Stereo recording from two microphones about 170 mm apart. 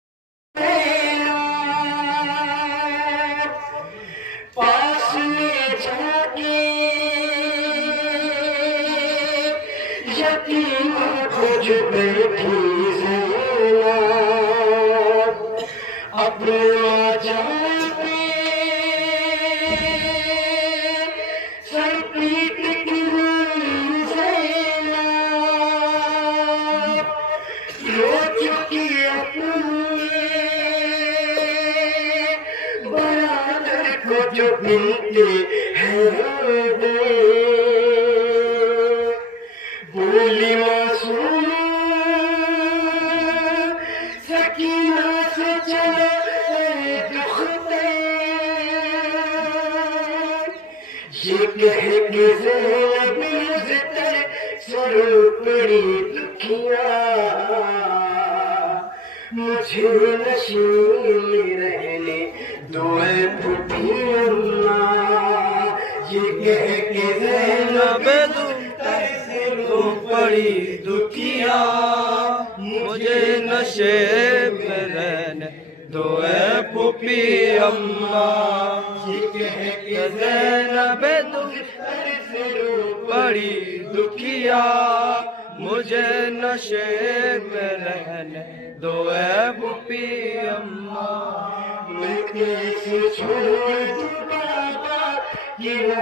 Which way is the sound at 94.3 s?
55° left (ahead or behind).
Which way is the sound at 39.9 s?
55° left (ahead or behind).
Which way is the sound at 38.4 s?
55° left (ahead or behind).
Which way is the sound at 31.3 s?
55° left (ahead or behind).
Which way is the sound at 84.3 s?
5° right (ahead or behind).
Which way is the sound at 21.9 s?
50° left (ahead or behind).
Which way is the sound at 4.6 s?
55° left (ahead or behind).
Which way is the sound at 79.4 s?
55° left (ahead or behind).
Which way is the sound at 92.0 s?
55° left (ahead or behind).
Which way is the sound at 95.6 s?
60° left (ahead or behind).